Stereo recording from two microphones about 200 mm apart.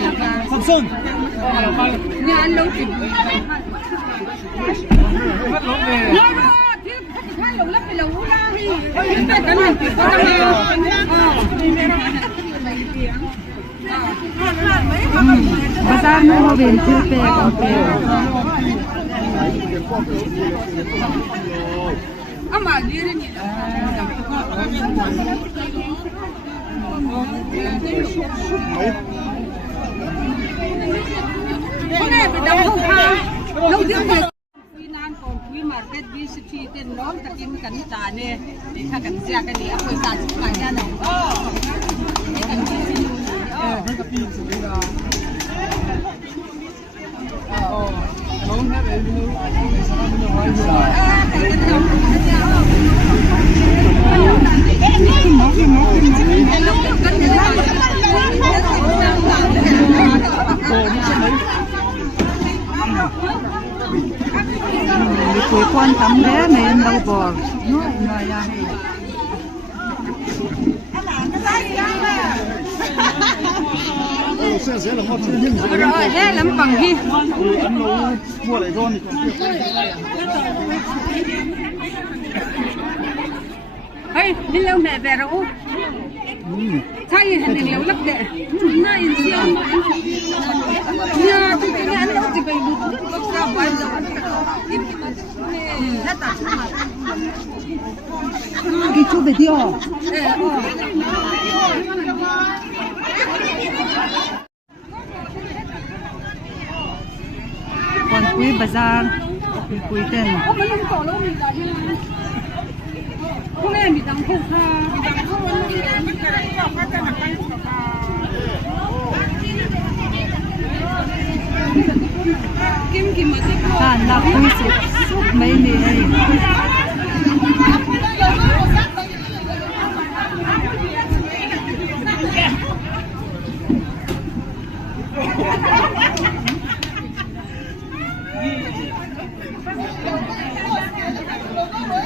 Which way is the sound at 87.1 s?
25° left (ahead or behind).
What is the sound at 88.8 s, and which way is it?
Speech, 65° right (ahead or behind).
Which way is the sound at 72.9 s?
20° right (ahead or behind).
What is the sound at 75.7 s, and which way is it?
Speech, centre (ahead or behind).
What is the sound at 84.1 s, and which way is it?
Speech, 5° right (ahead or behind).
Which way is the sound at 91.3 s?
10° right (ahead or behind).